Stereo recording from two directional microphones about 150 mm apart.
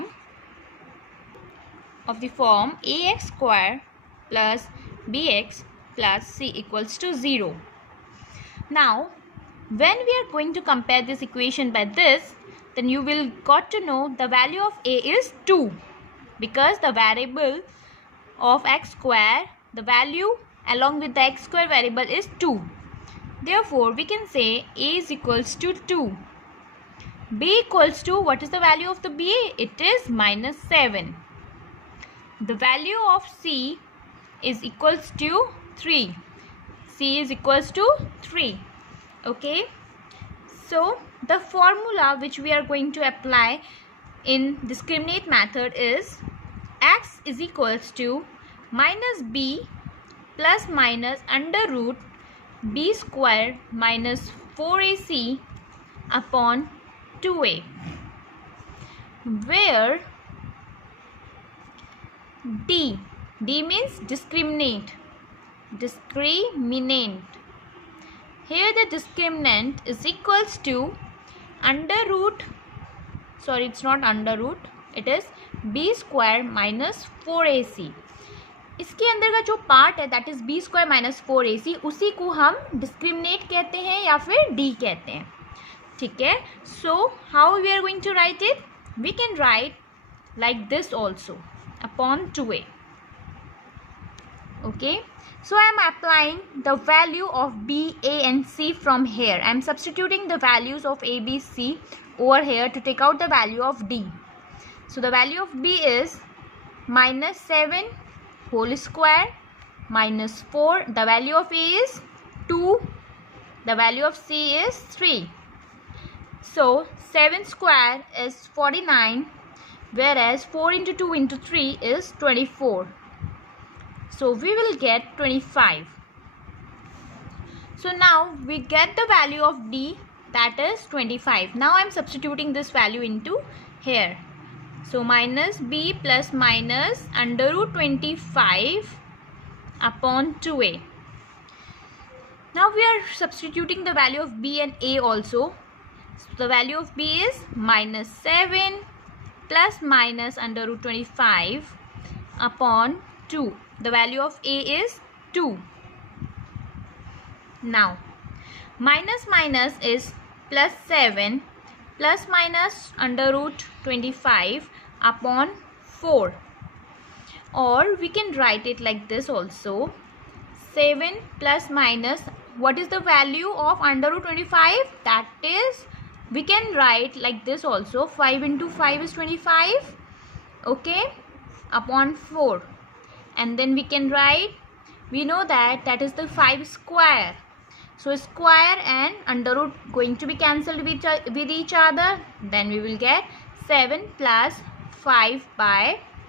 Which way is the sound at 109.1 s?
25° left (ahead or behind).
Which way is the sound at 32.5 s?
50° left (ahead or behind).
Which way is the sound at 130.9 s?
35° left (ahead or behind).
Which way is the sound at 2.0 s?
50° left (ahead or behind).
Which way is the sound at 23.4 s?
55° left (ahead or behind).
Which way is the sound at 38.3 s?
50° left (ahead or behind).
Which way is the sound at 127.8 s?
35° left (ahead or behind).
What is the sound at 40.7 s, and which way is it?
A woman's voice, 40° left (ahead or behind).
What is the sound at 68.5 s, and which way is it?
A woman's voice, 30° left (ahead or behind).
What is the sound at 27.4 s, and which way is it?
A woman's voice, 45° left (ahead or behind).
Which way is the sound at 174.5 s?
35° left (ahead or behind).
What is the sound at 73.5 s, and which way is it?
A woman's voice, 35° left (ahead or behind).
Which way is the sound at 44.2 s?
35° left (ahead or behind).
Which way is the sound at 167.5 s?
35° left (ahead or behind).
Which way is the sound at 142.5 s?
35° left (ahead or behind).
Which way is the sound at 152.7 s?
40° left (ahead or behind).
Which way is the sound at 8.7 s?
50° left (ahead or behind).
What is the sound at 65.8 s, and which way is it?
A woman's voice, 35° left (ahead or behind).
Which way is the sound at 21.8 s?
40° left (ahead or behind).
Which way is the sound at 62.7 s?
35° left (ahead or behind).